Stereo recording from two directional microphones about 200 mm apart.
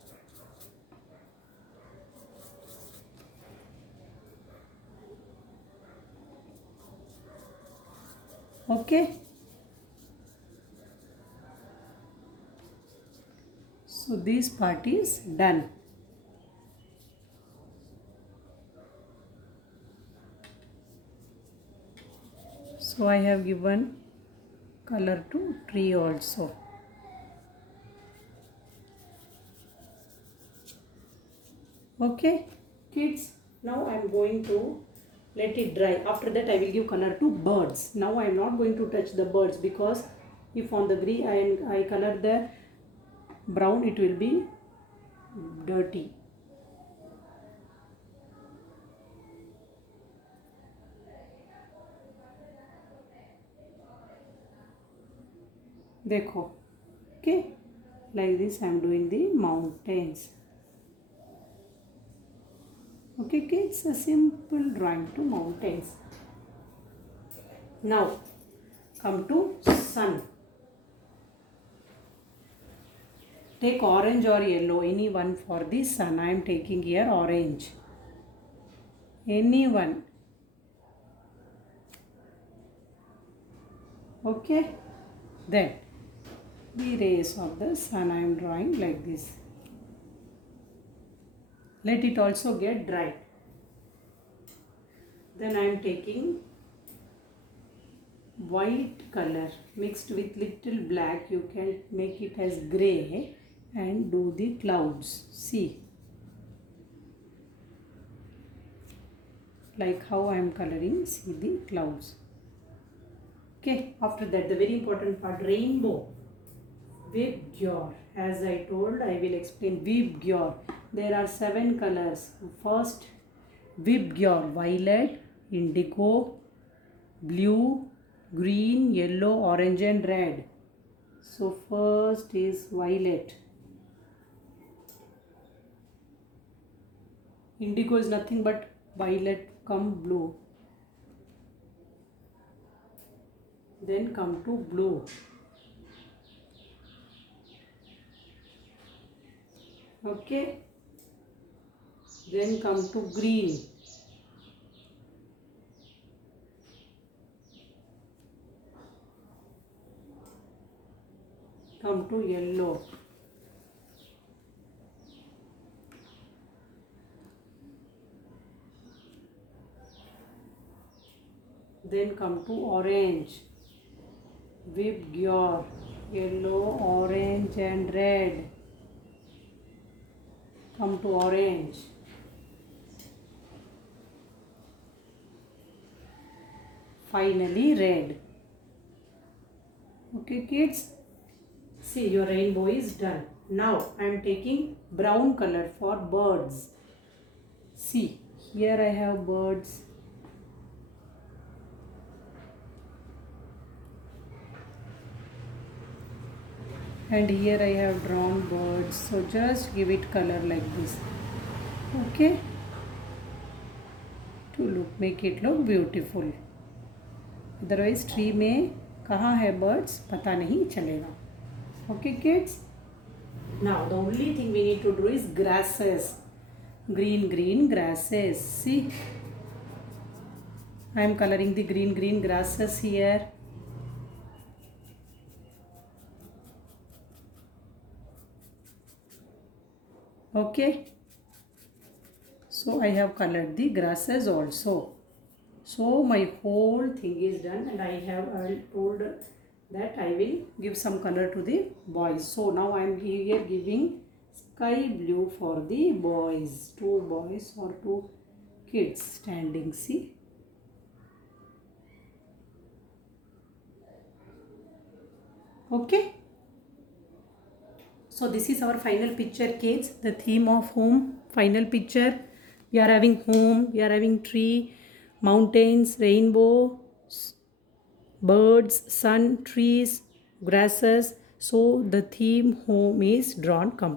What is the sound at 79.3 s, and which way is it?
A woman's voice, 50° left (ahead or behind).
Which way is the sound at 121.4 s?
50° left (ahead or behind).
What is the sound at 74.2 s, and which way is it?
A woman's voice, 55° left (ahead or behind).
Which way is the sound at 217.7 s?
45° left (ahead or behind).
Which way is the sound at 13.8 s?
50° left (ahead or behind).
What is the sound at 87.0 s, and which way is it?
A woman's voice, 45° left (ahead or behind).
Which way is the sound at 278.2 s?
50° left (ahead or behind).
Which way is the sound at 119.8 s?
55° left (ahead or behind).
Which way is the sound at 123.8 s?
50° left (ahead or behind).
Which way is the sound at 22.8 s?
45° left (ahead or behind).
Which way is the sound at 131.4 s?
45° left (ahead or behind).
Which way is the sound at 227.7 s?
50° left (ahead or behind).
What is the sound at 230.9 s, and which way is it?
Speech, 50° left (ahead or behind).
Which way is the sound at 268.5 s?
55° left (ahead or behind).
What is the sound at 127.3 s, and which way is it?
Speech, 50° left (ahead or behind).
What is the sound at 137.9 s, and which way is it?
A woman's voice, 55° left (ahead or behind).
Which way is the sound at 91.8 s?
50° left (ahead or behind).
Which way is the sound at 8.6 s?
45° left (ahead or behind).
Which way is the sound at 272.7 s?
55° left (ahead or behind).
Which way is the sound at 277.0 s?
50° left (ahead or behind).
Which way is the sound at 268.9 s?
55° left (ahead or behind).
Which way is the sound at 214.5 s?
45° left (ahead or behind).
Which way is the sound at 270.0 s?
45° left (ahead or behind).